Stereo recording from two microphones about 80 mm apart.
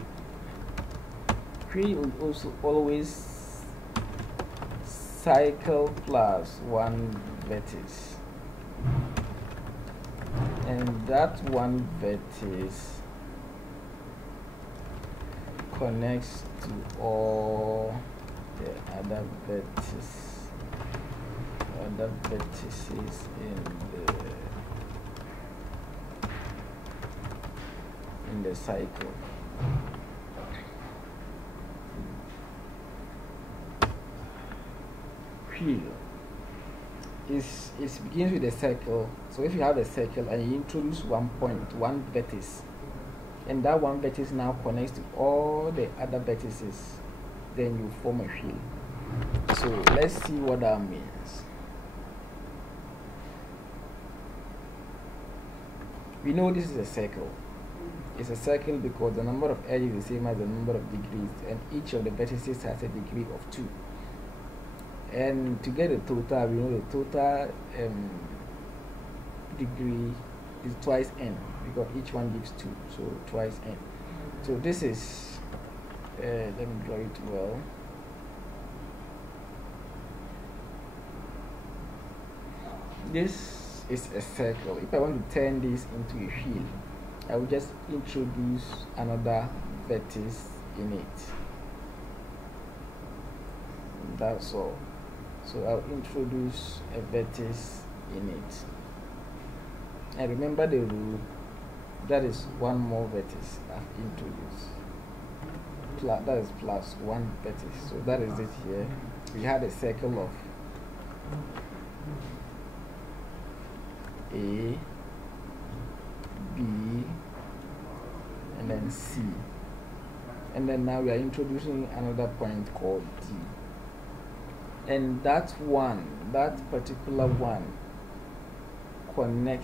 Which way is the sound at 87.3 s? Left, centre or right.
Centre.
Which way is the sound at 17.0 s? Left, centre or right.
Centre.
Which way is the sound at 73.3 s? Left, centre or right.
Centre.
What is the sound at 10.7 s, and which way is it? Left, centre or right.
Speech, centre.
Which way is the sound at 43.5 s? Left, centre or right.
Centre.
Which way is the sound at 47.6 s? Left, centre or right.
Centre.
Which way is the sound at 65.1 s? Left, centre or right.
Centre.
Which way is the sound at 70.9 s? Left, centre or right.
Centre.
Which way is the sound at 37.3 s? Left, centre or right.
Centre.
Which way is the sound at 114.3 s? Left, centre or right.
Centre.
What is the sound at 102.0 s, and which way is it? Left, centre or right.
Speech, centre.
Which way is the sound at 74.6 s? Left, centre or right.
Centre.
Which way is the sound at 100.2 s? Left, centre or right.
Centre.